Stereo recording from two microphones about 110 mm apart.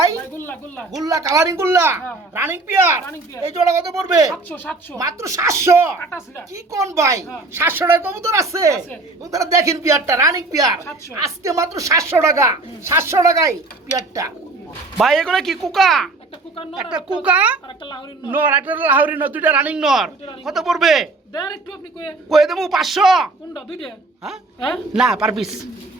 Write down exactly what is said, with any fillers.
গুল্লা গুল্লা গুল্লা colouring গুল্লা running peer এই জোড়া কত পড়বে সাতশো সাতশো মাত্র সাতশো কি কোন ভাই সাতশো টাকা কবুতর আছে আপনারা দেখেন পিয়ারটা রানিং পিয়ার আজকে মাত্র সাতশো টাকা সাতশো টাকায় পিয়ারটা ভাই এগুলো কি কুকা একটা কুকা নর একটা লাহোরি নর দুইটা রানিং নর কত পড়বে দেন একটু আপনি কয়ে কয়ে দেবো পাঁচশো কোনটা দুইটা হ্যাঁ না পার পিস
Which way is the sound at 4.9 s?
30° right (ahead or behind).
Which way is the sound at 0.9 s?
35° right (ahead or behind).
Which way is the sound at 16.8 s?
10° right (ahead or behind).